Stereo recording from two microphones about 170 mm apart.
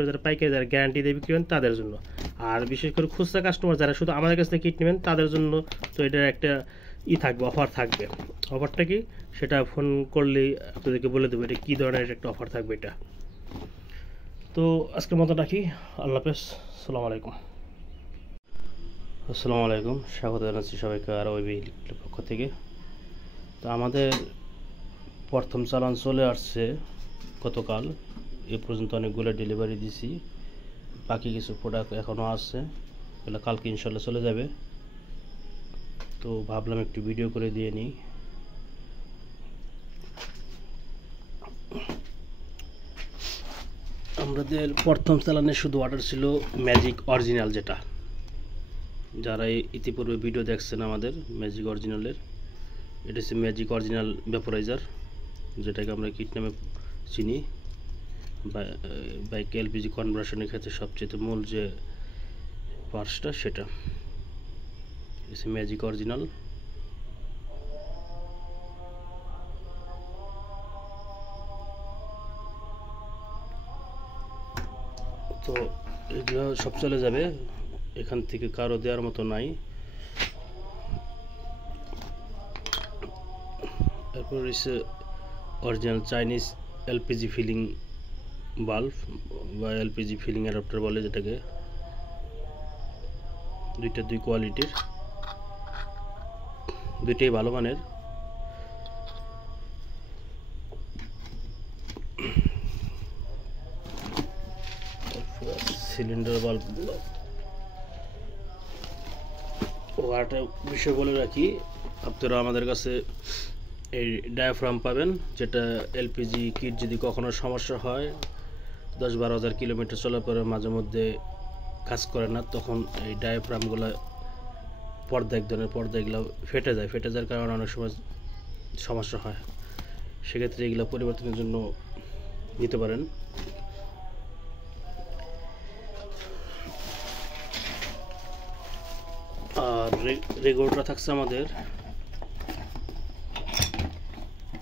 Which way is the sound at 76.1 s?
5° left (ahead or behind).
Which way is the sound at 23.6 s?
10° left (ahead or behind).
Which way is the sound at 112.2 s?
Centre (ahead or behind).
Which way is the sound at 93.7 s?
5° left (ahead or behind).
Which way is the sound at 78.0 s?
5° right (ahead or behind).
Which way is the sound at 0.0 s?
10° left (ahead or behind).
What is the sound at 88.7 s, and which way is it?
Speech, 5° left (ahead or behind).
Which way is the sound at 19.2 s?
5° left (ahead or behind).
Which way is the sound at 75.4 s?
10° left (ahead or behind).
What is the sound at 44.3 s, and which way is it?
Speech, 5° right (ahead or behind).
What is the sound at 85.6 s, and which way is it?
A man's voice, 5° left (ahead or behind).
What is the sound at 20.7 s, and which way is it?
Speech, 10° left (ahead or behind).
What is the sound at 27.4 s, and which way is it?
A man's voice, centre (ahead or behind).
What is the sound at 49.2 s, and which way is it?
Speech, centre (ahead or behind).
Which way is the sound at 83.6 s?
5° left (ahead or behind).